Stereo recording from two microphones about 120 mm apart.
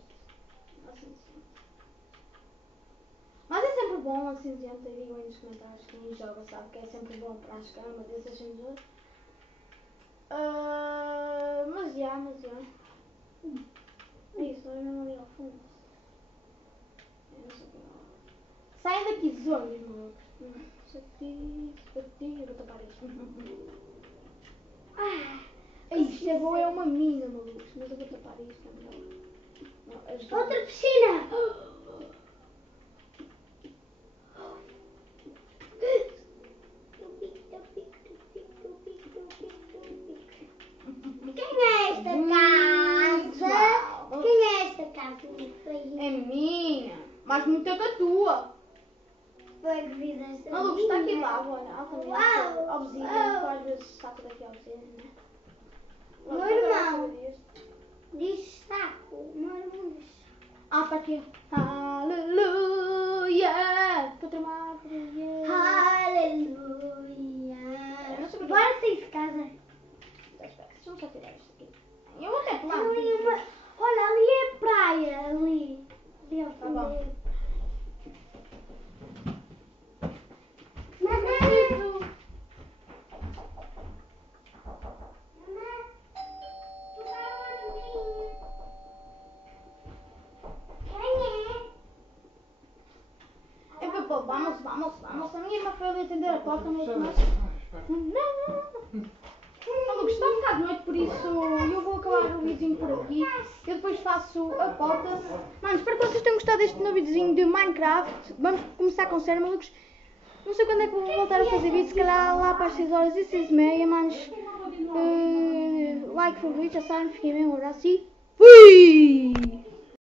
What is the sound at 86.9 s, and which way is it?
Child singing, 55° right (ahead or behind).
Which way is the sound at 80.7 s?
50° right (ahead or behind).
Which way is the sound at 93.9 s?
55° right (ahead or behind).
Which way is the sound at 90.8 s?
55° right (ahead or behind).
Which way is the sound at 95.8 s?
55° right (ahead or behind).